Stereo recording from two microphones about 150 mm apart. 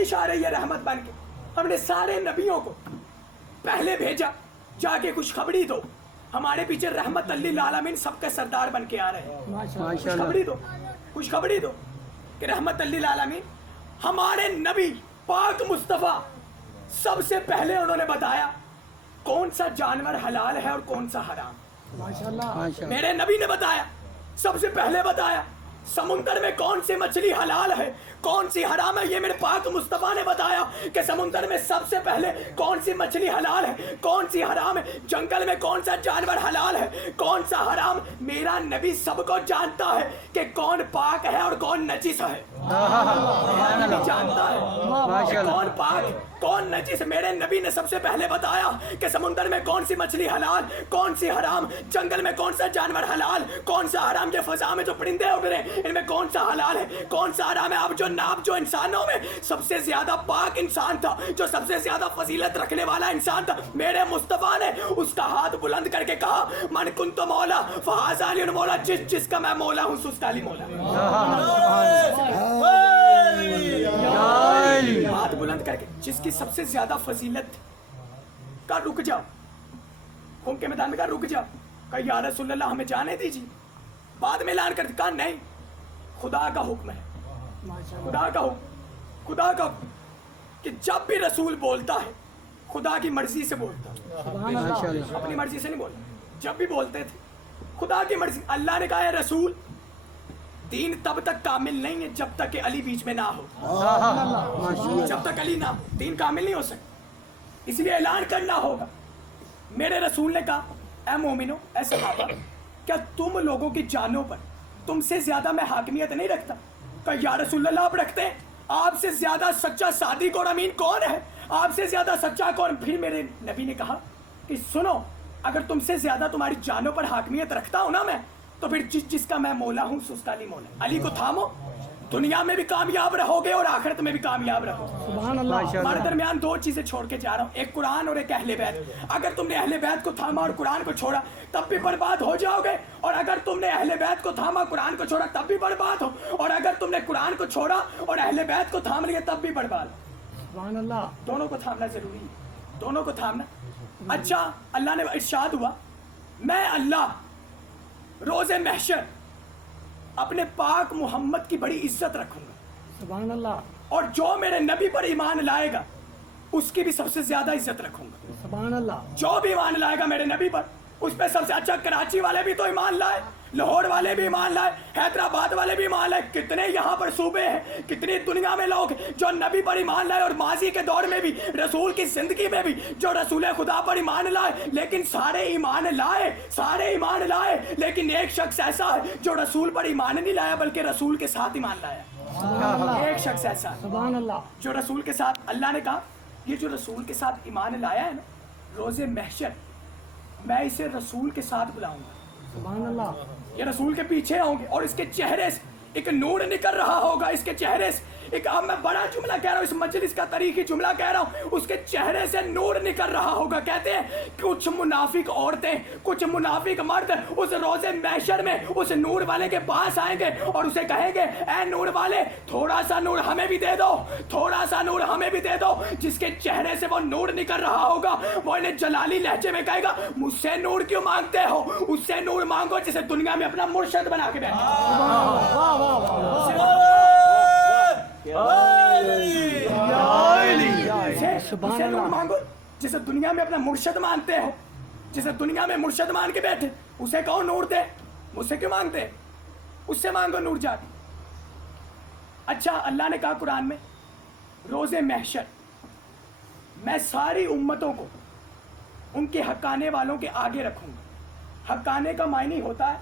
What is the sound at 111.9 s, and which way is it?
Speech, 70° left (ahead or behind).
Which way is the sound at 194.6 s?
10° left (ahead or behind).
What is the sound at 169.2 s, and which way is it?
Speech, 10° left (ahead or behind).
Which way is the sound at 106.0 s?
10° right (ahead or behind).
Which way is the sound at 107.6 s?
15° left (ahead or behind).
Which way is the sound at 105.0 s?
30° right (ahead or behind).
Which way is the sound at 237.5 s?
5° right (ahead or behind).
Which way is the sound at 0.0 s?
15° left (ahead or behind).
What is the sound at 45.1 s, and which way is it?
Speech, centre (ahead or behind).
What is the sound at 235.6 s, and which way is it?
Speech, 40° right (ahead or behind).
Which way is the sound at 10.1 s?
15° left (ahead or behind).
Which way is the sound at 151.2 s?
15° left (ahead or behind).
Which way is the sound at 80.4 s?
10° left (ahead or behind).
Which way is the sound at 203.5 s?
15° left (ahead or behind).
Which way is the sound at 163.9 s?
15° left (ahead or behind).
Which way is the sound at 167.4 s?
10° left (ahead or behind).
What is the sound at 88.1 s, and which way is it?
Speech, 10° left (ahead or behind).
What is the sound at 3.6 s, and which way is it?
A woman's voice, 15° left (ahead or behind).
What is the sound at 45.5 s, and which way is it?
Speech, 10° left (ahead or behind).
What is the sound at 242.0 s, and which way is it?
Speech, 15° left (ahead or behind).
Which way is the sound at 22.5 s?
Centre (ahead or behind).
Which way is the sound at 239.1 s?
50° left (ahead or behind).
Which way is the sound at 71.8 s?
45° left (ahead or behind).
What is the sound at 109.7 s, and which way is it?
Speech, 15° left (ahead or behind).